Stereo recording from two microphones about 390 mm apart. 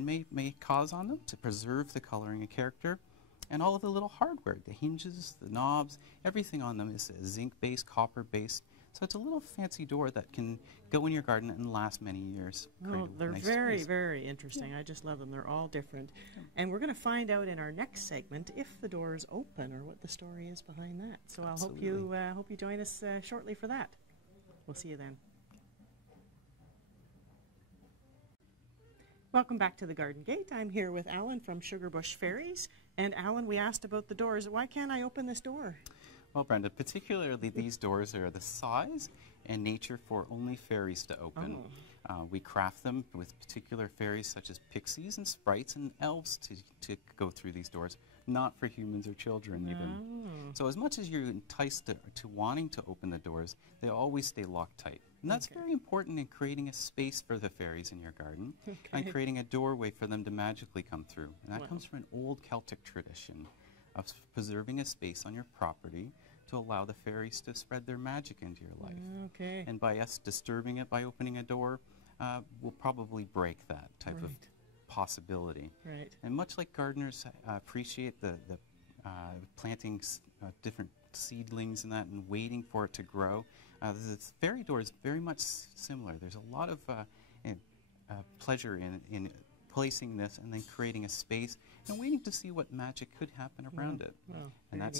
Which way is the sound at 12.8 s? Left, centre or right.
Right.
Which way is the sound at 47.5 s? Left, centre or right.
Left.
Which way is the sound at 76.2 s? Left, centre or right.
Left.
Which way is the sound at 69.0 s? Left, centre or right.
Right.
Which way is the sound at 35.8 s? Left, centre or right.
Left.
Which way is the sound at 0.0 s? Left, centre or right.
Left.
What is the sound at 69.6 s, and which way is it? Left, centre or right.
Speech, left.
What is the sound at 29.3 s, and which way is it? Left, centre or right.
A woman's voice, right.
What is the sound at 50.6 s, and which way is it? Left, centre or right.
Speech, left.